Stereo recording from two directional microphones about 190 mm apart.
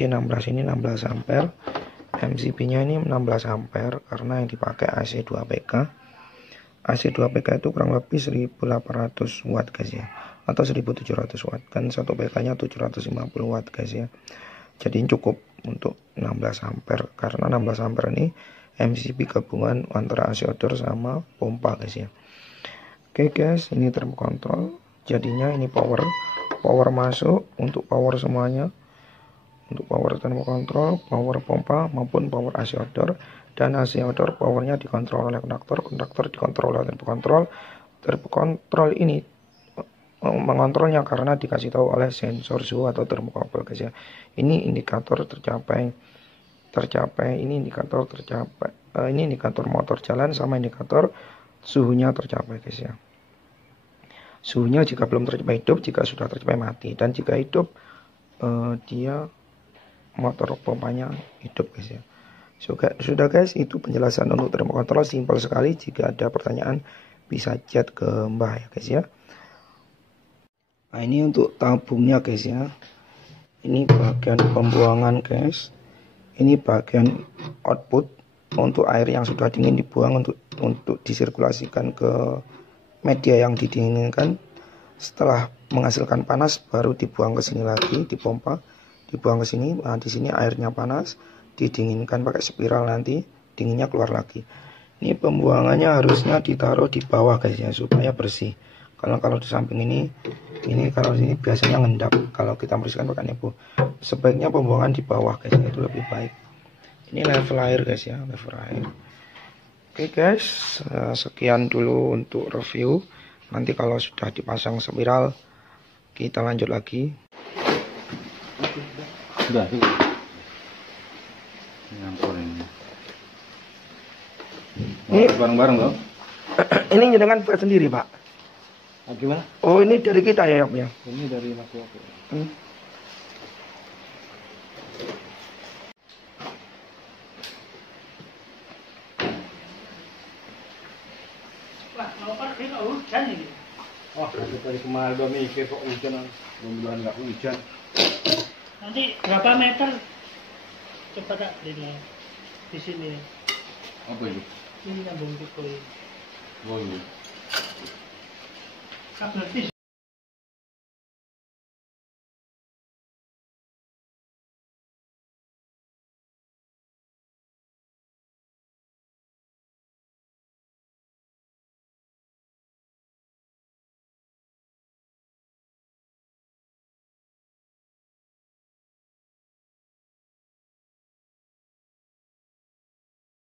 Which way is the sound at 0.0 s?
5° left (ahead or behind).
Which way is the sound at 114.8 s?
5° right (ahead or behind).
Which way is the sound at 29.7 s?
5° left (ahead or behind).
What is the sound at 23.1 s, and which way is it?
Speech, 10° left (ahead or behind).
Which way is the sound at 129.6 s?
Centre (ahead or behind).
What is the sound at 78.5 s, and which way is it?
Speech, 10° left (ahead or behind).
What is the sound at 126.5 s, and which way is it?
Speech, 5° right (ahead or behind).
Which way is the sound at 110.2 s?
10° left (ahead or behind).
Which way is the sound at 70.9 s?
30° left (ahead or behind).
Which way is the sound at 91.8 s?
15° left (ahead or behind).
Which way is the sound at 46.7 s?
5° left (ahead or behind).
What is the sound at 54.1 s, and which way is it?
Speech, 5° left (ahead or behind).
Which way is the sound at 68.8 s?
15° left (ahead or behind).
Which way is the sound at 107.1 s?
15° left (ahead or behind).